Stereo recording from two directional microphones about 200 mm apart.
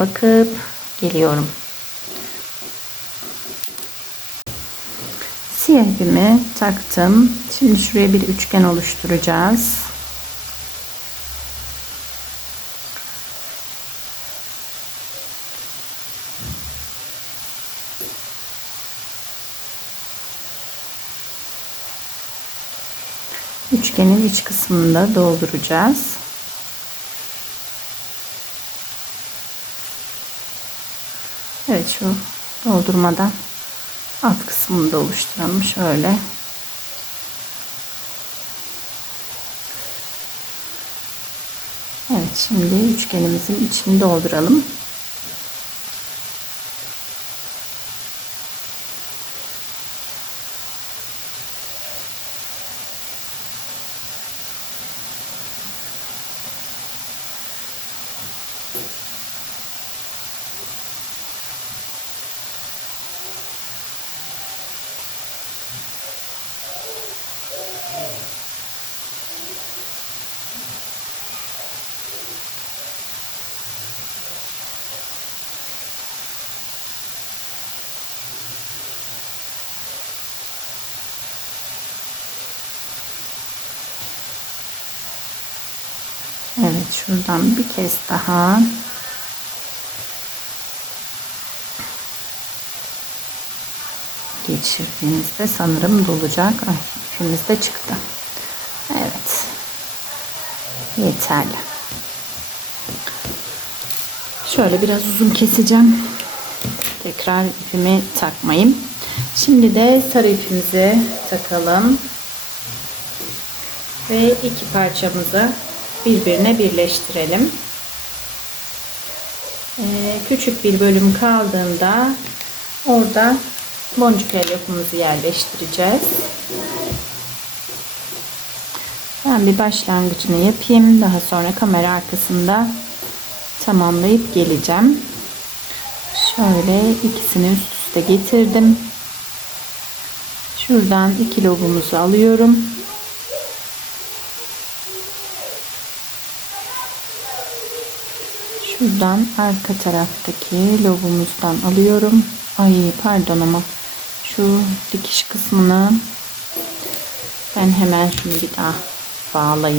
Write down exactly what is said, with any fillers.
bakıp geliyorum. Siyah ipimi taktım. Şimdi şuraya bir üçgen oluşturacağız. Üçgenin iç kısmını da dolduracağız. Evet, şu doldurmadan alt kısmını da oluşturalım şöyle. Evet, şimdi üçgenimizin içini dolduralım. Evet, şuradan bir kez daha geçirdiğimizde sanırım dolacak. Ay, ipimiz de çıktı. Evet, yeterli. Şöyle biraz uzun keseceğim. Tekrar ipimi takmayayım. Şimdi de sarı ipimizi takalım ve iki parçamızı birbirine birleştirelim. Ee, küçük bir bölüm kaldığında orada boncuk elyafımızı yerleştireceğiz. Ben bir başlangıcını yapayım. Daha sonra kamera arkasında tamamlayıp geleceğim. Şöyle ikisini üst üste getirdim. Şuradan iki lobumuzu alıyorum. Şuradan arka taraftaki lobumuzdan alıyorum. Ay pardon, ama şu dikiş kısmını ben hemen şunu bir daha bağlayayım.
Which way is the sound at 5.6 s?
15° right (ahead or behind).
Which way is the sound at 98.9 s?
15° right (ahead or behind).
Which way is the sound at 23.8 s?
15° right (ahead or behind).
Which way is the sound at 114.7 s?
30° right (ahead or behind).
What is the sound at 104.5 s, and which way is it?
Speech, 25° right (ahead or behind).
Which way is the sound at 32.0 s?
Centre (ahead or behind).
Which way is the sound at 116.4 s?
30° right (ahead or behind).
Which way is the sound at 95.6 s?
15° right (ahead or behind).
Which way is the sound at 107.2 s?
25° right (ahead or behind).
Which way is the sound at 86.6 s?
10° right (ahead or behind).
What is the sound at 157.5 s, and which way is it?
Speech, 30° right (ahead or behind).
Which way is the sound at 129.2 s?
25° right (ahead or behind).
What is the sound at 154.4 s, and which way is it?
Speech, 30° right (ahead or behind).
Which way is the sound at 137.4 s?
25° right (ahead or behind).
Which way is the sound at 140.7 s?
25° right (ahead or behind).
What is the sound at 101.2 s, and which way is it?
Speech, 15° right (ahead or behind).